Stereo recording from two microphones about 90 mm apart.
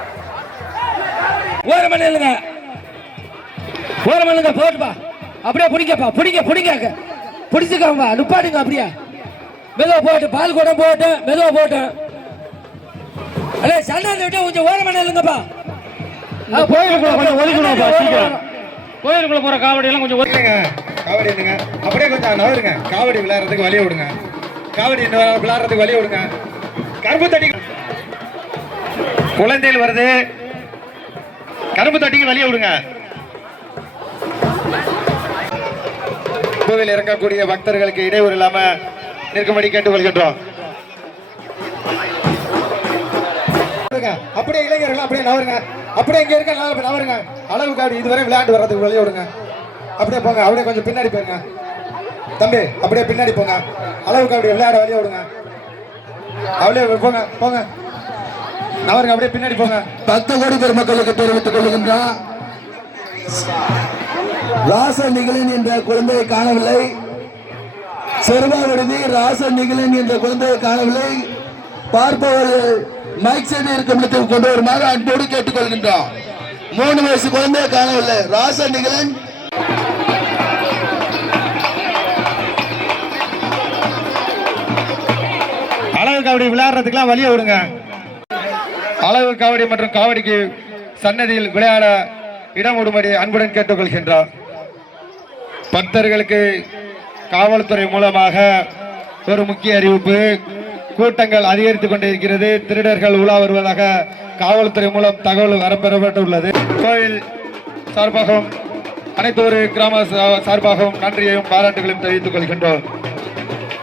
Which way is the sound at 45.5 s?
25° left (ahead or behind).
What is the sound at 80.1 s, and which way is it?
Music, 15° left (ahead or behind).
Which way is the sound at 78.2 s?
35° right (ahead or behind).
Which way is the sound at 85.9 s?
25° right (ahead or behind).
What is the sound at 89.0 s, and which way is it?
A man's voice, 15° left (ahead or behind).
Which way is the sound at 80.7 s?
Centre (ahead or behind).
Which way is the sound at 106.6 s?
25° left (ahead or behind).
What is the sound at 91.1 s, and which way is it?
Speech, 10° left (ahead or behind).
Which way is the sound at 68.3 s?
30° left (ahead or behind).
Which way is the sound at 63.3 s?
35° left (ahead or behind).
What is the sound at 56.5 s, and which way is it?
A man's voice, 25° left (ahead or behind).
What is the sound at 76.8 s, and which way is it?
A man's voice, 5° right (ahead or behind).